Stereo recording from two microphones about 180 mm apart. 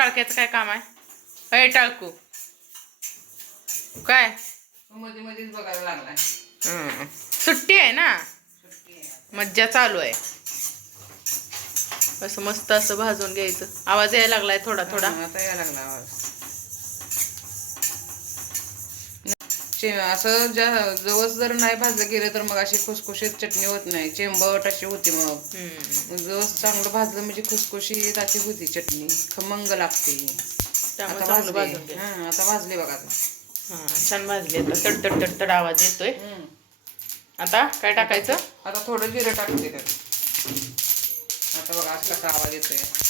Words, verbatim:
टाळक्याचं काय काम आहे? अय टाळकू काय मध्ये मध्येच बघायला लागलाय. सुट्टी आहे ना, मज्जा चालू आहे. असं मस्त असं भाजून घ्यायचं. आवाज यायला लागलाय थोडा थोडा आता यायला लागला आवाज. असं ज्या जवळ जर नाही भाजलं गेलं तर मग अशी खुसखुशीत चटणी होत नाही, चेंबट अशी होती. मग जवळ चांगलं भाजलं म्हणजे खुसखुशीत अशी होती चटणी, खमंग लागते. आता भाजले हा आता भाजले बघा. हा छान भाजली. आता तडतड तडतड आवाज येतोय. आता काय टाकायचं? आता थोडं जिरं टाकते त्यात. आता बघा कसा आवाज येतोय.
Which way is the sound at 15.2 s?
55° right (ahead or behind).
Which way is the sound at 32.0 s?
55° right (ahead or behind).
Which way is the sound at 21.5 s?
60° right (ahead or behind).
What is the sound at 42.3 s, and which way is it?
Speech, 60° right (ahead or behind).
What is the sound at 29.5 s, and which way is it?
Speech, 55° right (ahead or behind).